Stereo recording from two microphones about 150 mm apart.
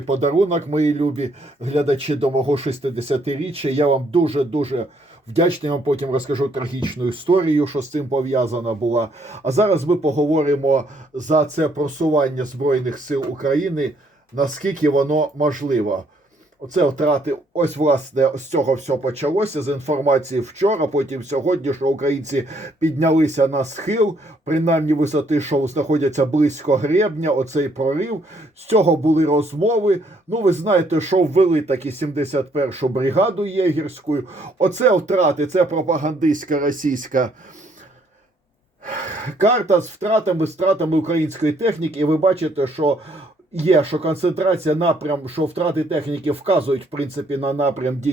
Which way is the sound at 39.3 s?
50° right (ahead or behind).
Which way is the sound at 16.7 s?
50° right (ahead or behind).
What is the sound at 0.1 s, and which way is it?
Speech, 50° right (ahead or behind).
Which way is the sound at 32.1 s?
45° right (ahead or behind).